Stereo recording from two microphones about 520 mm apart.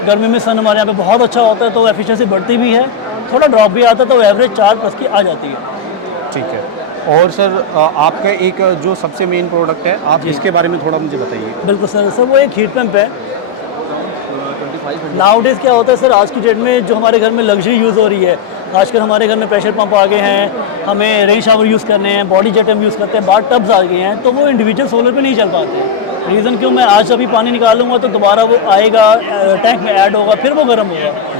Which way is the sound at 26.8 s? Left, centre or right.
Left.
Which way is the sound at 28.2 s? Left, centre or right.
Left.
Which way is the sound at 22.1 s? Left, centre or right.
Left.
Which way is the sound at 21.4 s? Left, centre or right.
Left.